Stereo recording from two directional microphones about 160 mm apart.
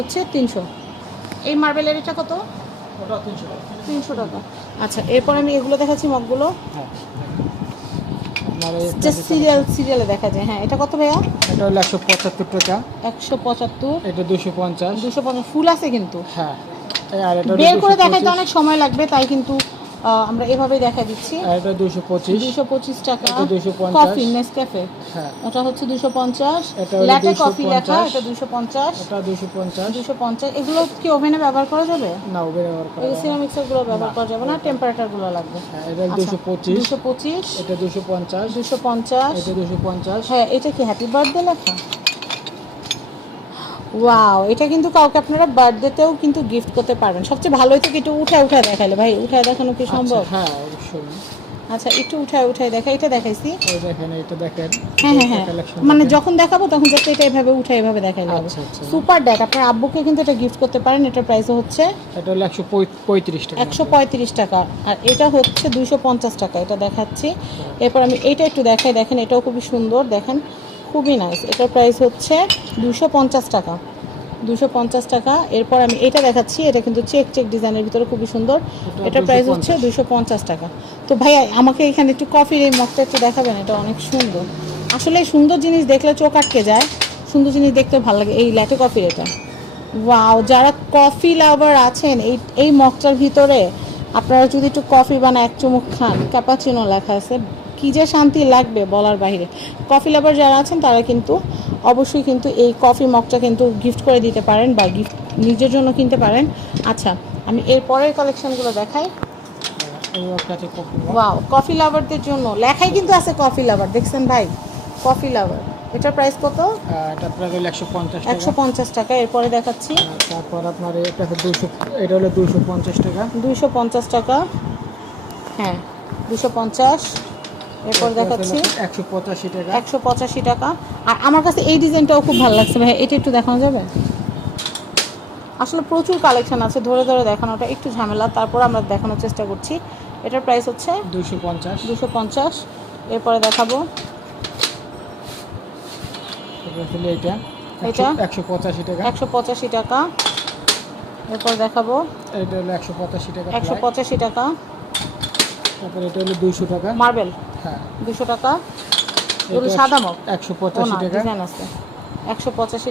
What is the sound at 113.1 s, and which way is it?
Speech, 20° left (ahead or behind).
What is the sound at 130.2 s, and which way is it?
A woman's voice, 15° left (ahead or behind).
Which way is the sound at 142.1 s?
30° left (ahead or behind).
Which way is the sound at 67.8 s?
40° left (ahead or behind).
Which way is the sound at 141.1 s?
40° left (ahead or behind).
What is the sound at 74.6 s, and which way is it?
A woman's voice, 50° left (ahead or behind).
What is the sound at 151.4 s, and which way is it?
Speech, 15° left (ahead or behind).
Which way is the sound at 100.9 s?
35° left (ahead or behind).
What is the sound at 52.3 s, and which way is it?
Speech, 40° left (ahead or behind).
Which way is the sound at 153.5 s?
15° left (ahead or behind).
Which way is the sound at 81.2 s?
35° left (ahead or behind).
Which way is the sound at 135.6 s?
20° left (ahead or behind).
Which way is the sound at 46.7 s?
45° left (ahead or behind).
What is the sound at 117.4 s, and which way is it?
Speech, centre (ahead or behind).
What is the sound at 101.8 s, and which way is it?
A woman's voice, 25° left (ahead or behind).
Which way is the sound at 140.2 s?
10° left (ahead or behind).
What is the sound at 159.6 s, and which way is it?
Speech, 20° left (ahead or behind).